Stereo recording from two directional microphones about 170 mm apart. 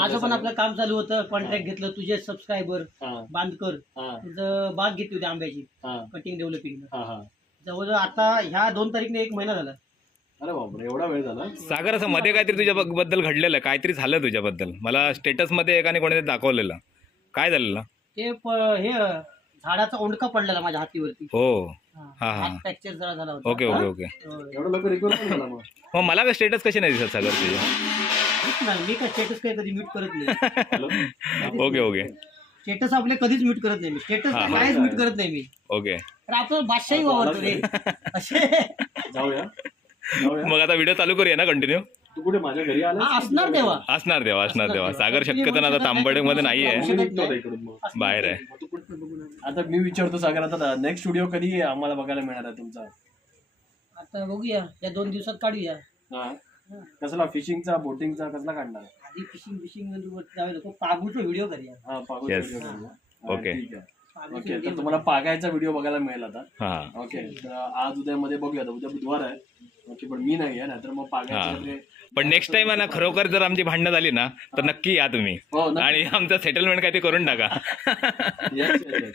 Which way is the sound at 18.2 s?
20° right (ahead or behind).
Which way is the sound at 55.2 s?
20° right (ahead or behind).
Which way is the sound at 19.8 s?
20° right (ahead or behind).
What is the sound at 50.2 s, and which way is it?
Speech, centre (ahead or behind).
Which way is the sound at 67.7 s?
10° left (ahead or behind).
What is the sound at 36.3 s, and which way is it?
Speech, 50° right (ahead or behind).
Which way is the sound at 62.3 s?
10° right (ahead or behind).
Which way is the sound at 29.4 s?
25° right (ahead or behind).